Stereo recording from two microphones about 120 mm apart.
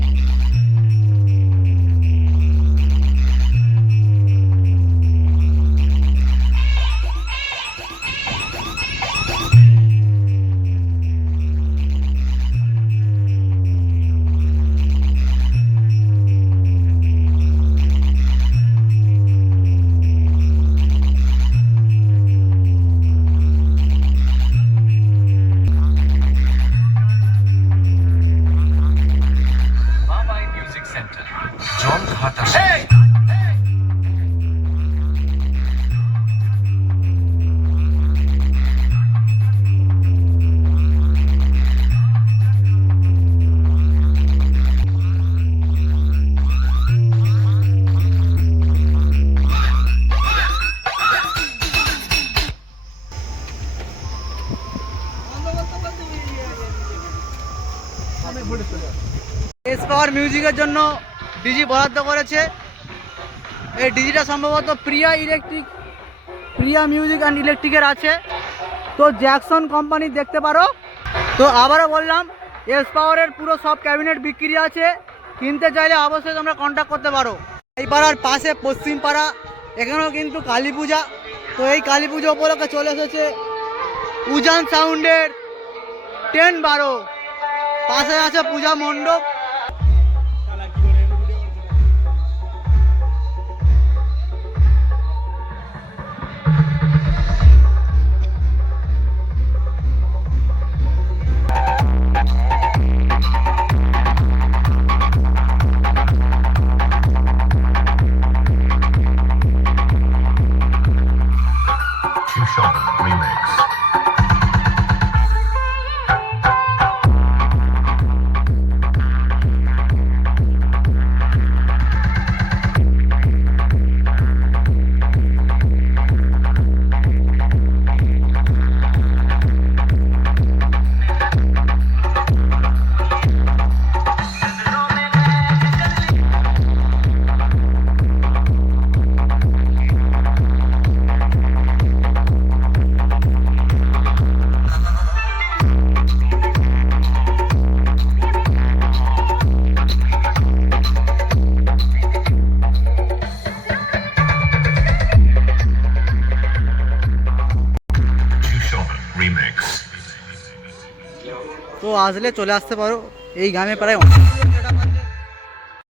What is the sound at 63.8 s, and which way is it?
Speech, 5° left (ahead or behind).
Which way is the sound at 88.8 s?
Centre (ahead or behind).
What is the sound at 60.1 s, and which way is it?
Speech, 5° left (ahead or behind).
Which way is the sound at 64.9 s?
40° left (ahead or behind).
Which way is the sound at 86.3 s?
25° left (ahead or behind).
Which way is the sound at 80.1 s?
20° left (ahead or behind).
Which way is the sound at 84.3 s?
20° left (ahead or behind).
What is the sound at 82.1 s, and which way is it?
A man's voice, 30° left (ahead or behind).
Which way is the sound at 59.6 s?
15° left (ahead or behind).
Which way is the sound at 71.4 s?
20° left (ahead or behind).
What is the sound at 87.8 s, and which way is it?
A man's voice, 15° left (ahead or behind).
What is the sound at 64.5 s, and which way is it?
Speech, 25° left (ahead or behind).